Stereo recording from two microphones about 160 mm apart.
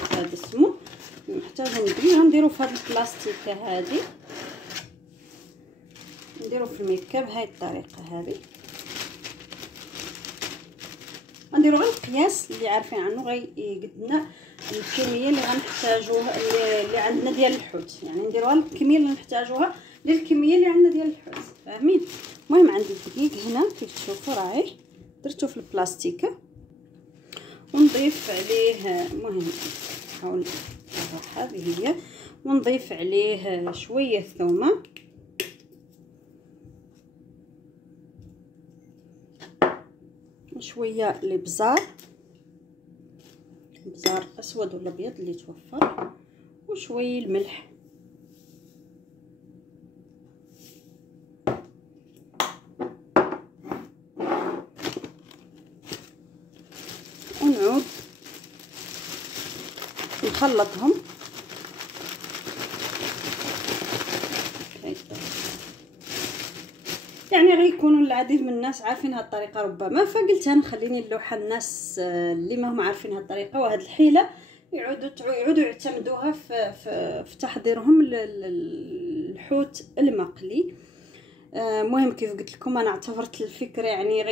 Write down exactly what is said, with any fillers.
هذا السمو نحتاجو ندير غنديرو في هذا البلاستيك هذه نديرو في الميكا بهذه الطريقه هذه غنديرو غير القياس اللي عارفين عنه غيقدنا الكميه اللي غنحتاجوها اللي عندنا ديال الحوت يعني نديروها الكميه اللي نحتاجوها للكميه اللي عندنا ديال الحوت فاهمين. المهم عندي الدقيق هنا كيف تشوفوا راهي درتو في البلاستيكه ونضيف عليه المهم نحاول هذه هي ونضيف عليه شويه ثومه شويه الابزار ابزار اسود ولا ابيض اللي توفر وشويه الملح ونعود نخلطهم يعني غيكونوا العديد من الناس عارفين هاد الطريقه ربما فقلت انا خليني نلوحها الناس اللي ما هم عارفين هاد الطريقه وهاد الحيله يعودوا يعودوا يعتمدوها في في, في تحضيرهم للحوت المقلي. المهم كيف قلت لكم انا اعتبرت الفكره يعني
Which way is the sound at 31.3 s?
40° right (ahead or behind).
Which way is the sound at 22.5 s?
30° right (ahead or behind).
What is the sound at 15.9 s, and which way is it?
Speech, 50° right (ahead or behind).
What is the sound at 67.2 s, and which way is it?
A woman's voice, 50° right (ahead or behind).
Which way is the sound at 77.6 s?
25° right (ahead or behind).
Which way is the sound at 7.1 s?
40° right (ahead or behind).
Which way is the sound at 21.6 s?
50° right (ahead or behind).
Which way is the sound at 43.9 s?
40° right (ahead or behind).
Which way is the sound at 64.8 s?
35° right (ahead or behind).